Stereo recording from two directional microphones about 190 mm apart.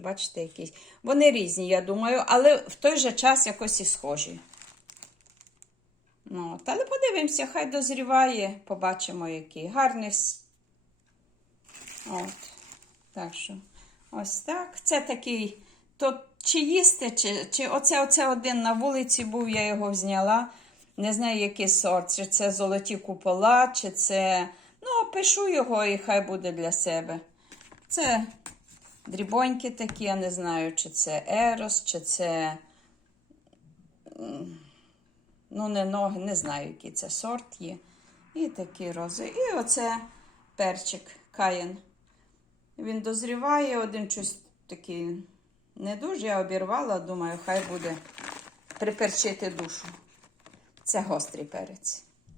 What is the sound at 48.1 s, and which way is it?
Crumpling, 5° left (ahead or behind).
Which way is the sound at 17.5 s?
Centre (ahead or behind).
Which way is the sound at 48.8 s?
Centre (ahead or behind).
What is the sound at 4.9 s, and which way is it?
Crumpling, 25° right (ahead or behind).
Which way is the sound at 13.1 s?
Centre (ahead or behind).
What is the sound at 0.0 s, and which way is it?
A woman's voice, 5° right (ahead or behind).